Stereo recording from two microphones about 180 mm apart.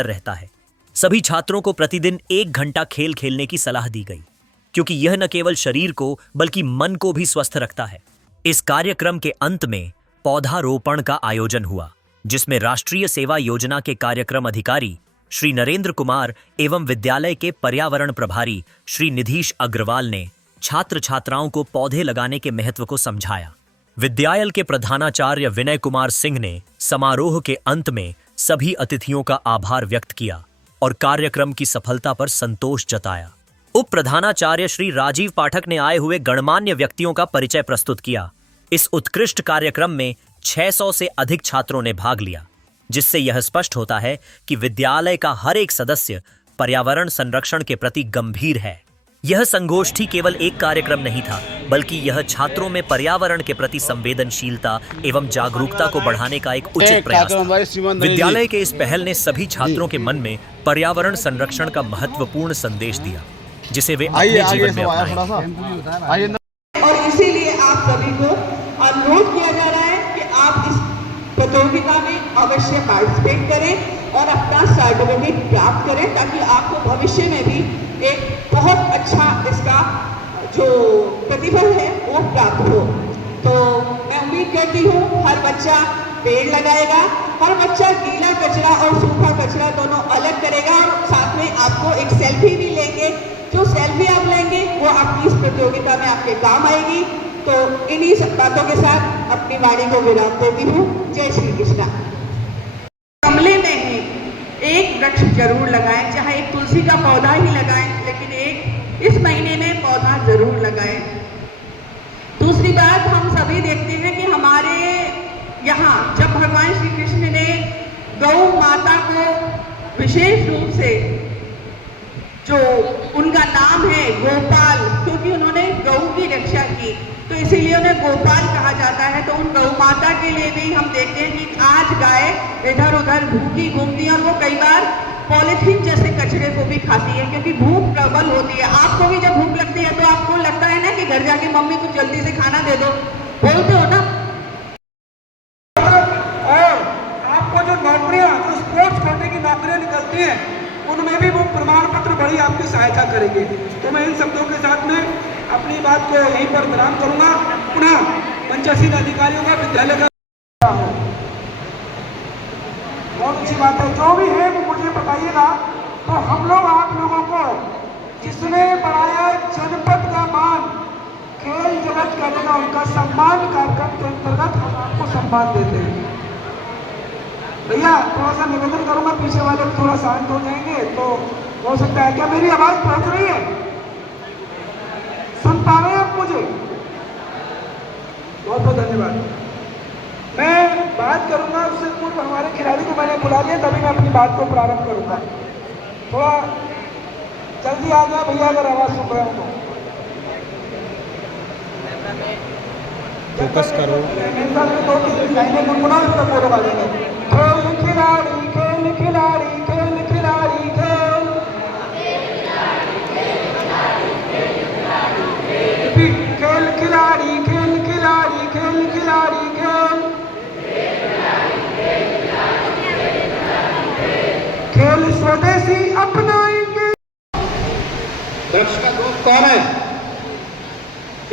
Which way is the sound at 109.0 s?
55° right (ahead or behind).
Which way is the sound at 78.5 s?
40° right (ahead or behind).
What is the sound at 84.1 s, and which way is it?
A woman's voice, 40° right (ahead or behind).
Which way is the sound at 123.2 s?
55° right (ahead or behind).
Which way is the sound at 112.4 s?
55° right (ahead or behind).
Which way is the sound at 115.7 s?
55° right (ahead or behind).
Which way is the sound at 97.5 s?
40° right (ahead or behind).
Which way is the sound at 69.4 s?
40° right (ahead or behind).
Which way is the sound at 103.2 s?
55° right (ahead or behind).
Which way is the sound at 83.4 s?
40° right (ahead or behind).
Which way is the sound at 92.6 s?
40° right (ahead or behind).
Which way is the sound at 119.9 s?
55° right (ahead or behind).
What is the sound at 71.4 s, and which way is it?
A woman's voice, 40° right (ahead or behind).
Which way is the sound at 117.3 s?
55° right (ahead or behind).